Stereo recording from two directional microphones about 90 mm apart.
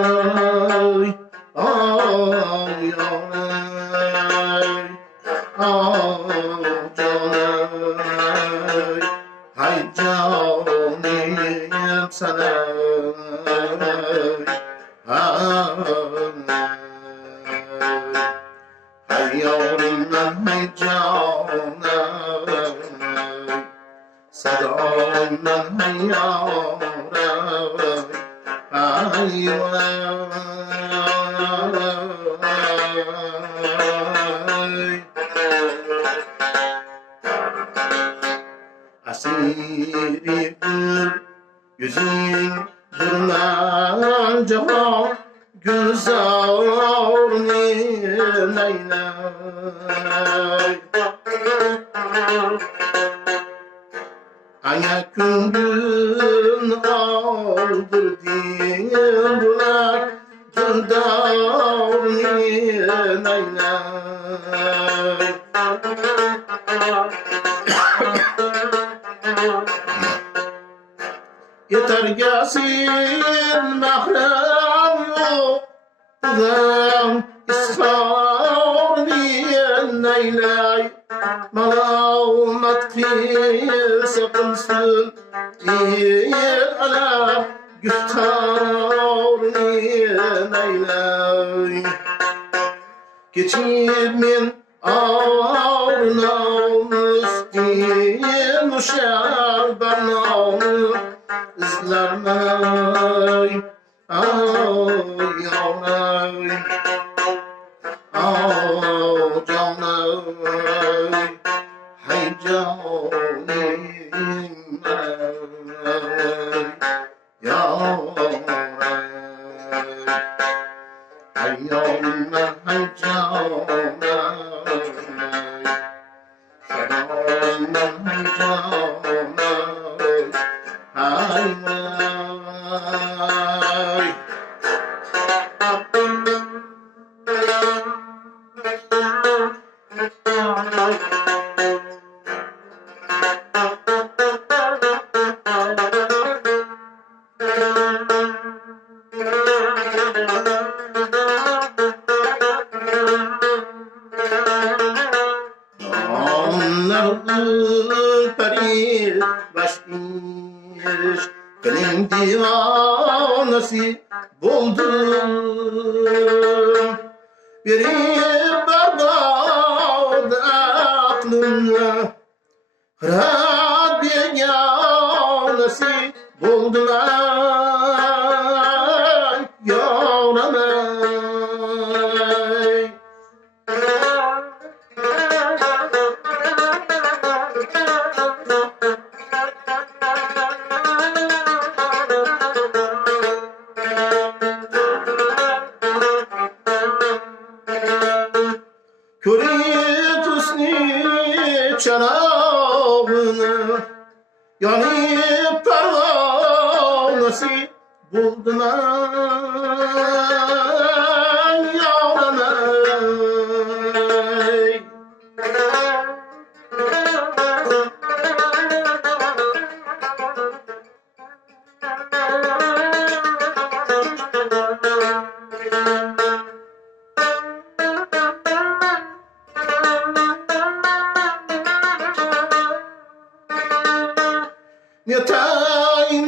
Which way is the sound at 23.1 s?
20° right (ahead or behind).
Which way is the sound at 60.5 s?
30° right (ahead or behind).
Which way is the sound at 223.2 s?
35° right (ahead or behind).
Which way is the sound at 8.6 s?
25° right (ahead or behind).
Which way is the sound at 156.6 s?
30° right (ahead or behind).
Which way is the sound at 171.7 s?
35° right (ahead or behind).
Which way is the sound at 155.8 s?
35° right (ahead or behind).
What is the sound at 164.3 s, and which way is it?
Music, 35° right (ahead or behind).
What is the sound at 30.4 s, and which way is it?
Music, 35° right (ahead or behind).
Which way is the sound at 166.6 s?
30° right (ahead or behind).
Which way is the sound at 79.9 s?
35° right (ahead or behind).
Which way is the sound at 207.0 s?
40° right (ahead or behind).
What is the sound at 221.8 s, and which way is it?
Music, 30° right (ahead or behind).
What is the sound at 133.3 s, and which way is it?
Music, 25° right (ahead or behind).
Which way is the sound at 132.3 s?
35° right (ahead or behind).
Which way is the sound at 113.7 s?
40° right (ahead or behind).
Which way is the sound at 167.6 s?
35° right (ahead or behind).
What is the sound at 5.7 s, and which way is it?
Mantra, 35° right (ahead or behind).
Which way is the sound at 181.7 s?
35° right (ahead or behind).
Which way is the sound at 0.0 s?
25° right (ahead or behind).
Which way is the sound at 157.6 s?
30° right (ahead or behind).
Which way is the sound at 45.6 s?
35° right (ahead or behind).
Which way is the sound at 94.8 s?
25° right (ahead or behind).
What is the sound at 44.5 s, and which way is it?
Mantra, 30° right (ahead or behind).